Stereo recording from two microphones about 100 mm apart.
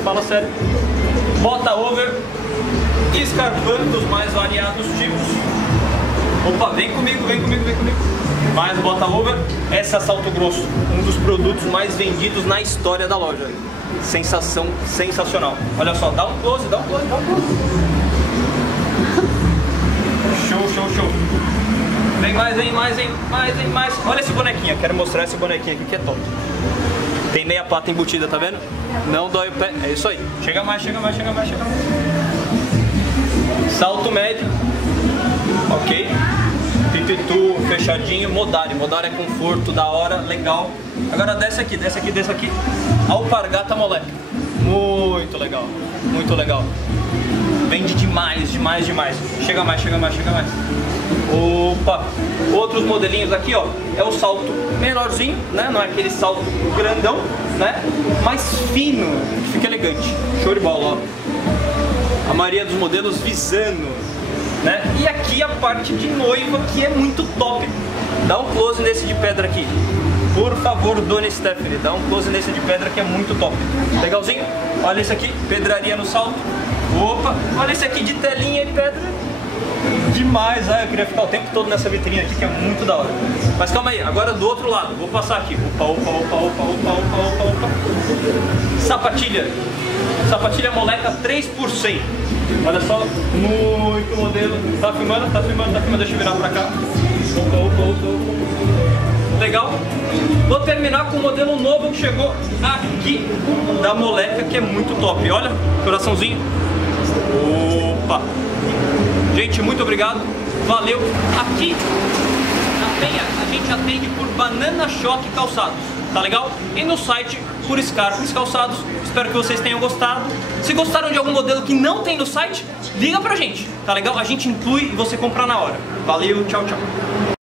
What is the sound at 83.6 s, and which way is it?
Speech, 25° right (ahead or behind).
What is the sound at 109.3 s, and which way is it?
A man's voice, centre (ahead or behind).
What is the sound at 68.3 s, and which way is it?
Speech, 20° right (ahead or behind).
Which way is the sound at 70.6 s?
15° right (ahead or behind).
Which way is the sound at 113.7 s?
Centre (ahead or behind).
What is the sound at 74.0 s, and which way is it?
Speech, 30° right (ahead or behind).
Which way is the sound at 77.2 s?
20° right (ahead or behind).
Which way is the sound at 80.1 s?
15° right (ahead or behind).